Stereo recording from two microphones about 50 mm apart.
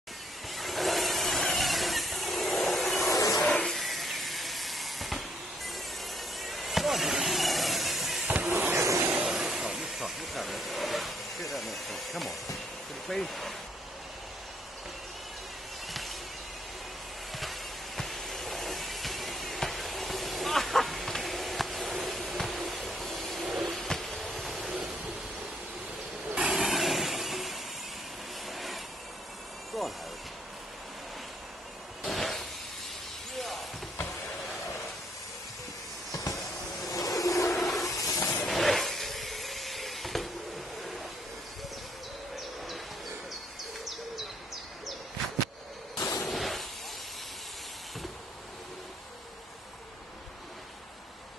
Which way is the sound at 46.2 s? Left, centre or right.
Centre.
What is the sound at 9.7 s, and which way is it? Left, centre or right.
Hiss, centre.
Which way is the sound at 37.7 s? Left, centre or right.
Left.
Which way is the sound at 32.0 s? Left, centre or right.
Centre.